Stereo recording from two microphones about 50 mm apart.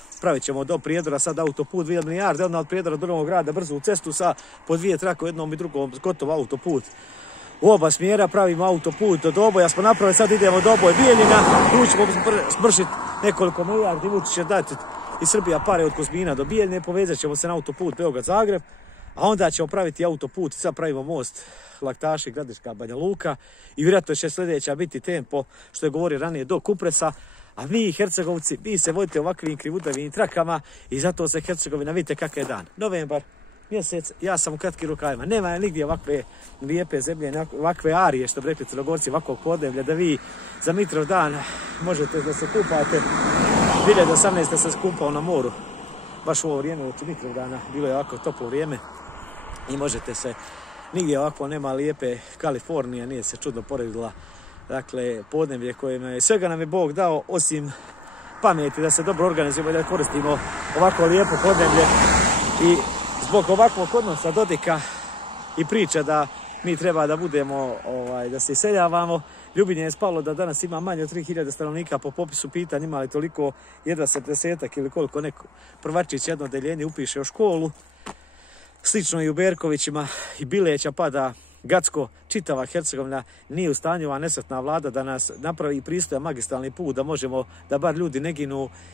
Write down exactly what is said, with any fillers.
Pravit ćemo do Prijedora sad autoput dvije milijarde, onda od Prijedora do Novog Grada brzu cestu sa po dvije trake u jednom i drugom, gotovo autoput. U oba smjera pravimo autoput do Doboja, smo napravili, sad idemo Doboj Bijeljina, tu ćemo smršiti nekoliko milijardi, Vučić će dati i Srbija pare od Kozmina do Bijeljine, povezat ćemo se na autoput Beograd-Zagreb, a onda ćemo praviti autoput, sad pravimo most Laktaši, Gradiška, Banja Luka i vjerojatno će sljedeća biti tempo, što je govorio ranije, do Kupresa. A mi, Hercegovci, vi se vodite ovakvim krivudavim trakama i zato se Hercegovina, vidite kakav je dan. Novembar, mjesec, ja sam u kratkim rukavima. Nema nigdje ovakve lijepe zemlje, ovakve arije, što bi rekli Crnogorci, ovakvog podneblja, da vi za Mitrov dan možete da se kupate. dvije hiljade osamnaeste sam se kupao na moru, baš u ovo vrijeme od Mitrov dana, bilo je ovako toplo vrijeme i možete se, nigdje ovako nema lijepe Kalifornija, nije se čudno poredila. Dakle, podneblje koje je, svega nam je Bog dao, osim pameti da se dobro organizujemo i da koristimo ovako lijepo podneblje. I zbog ovakvog odnosa Dodika i priča da mi treba da budemo, ovaj, da se iseljavamo, Ljubinje je spalo da danas ima manje od tri hiljade stanovnika po popisu pitanja, ima li toliko, jedva sedamdesetak ili koliko neko prvačić jedno deljenje upiše u školu. Slično i u Berkovićima i Bileća pada Gacko, čitava Hercegovina nije u stanju, ova nesretna vlada da nas napravi pristojan magistralni put, da možemo, da bar ljudi ne ginu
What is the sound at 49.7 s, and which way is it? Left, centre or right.
Speech, centre.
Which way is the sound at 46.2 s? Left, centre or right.
Centre.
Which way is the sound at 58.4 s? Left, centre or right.
Right.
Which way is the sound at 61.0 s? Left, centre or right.
Right.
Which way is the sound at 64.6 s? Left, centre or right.
Centre.